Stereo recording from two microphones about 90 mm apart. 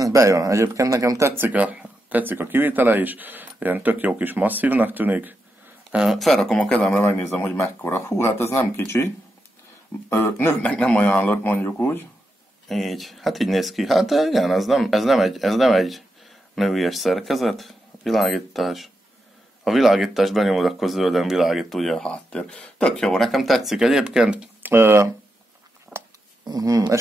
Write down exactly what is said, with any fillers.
Bejön. Egyébként nekem tetszik a, tetszik a kivitele is, ilyen tök jó kis masszívnak tűnik. Felrakom a kezemre, megnézem, hogy mekkora. Hú, hát ez nem kicsi. Nőknek nem ajánlott, mondjuk úgy. Így, hát így néz ki. Hát igen, ez nem, ez nem egy, ez nem egy nőies szerkezet. Világítás. Ha világítást benyomod, akkor zölden világít ugye a háttér. Tök jó, nekem tetszik egyébként.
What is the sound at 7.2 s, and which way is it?
Speech, 25° left (ahead or behind).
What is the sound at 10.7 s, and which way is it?
Speech, 15° left (ahead or behind).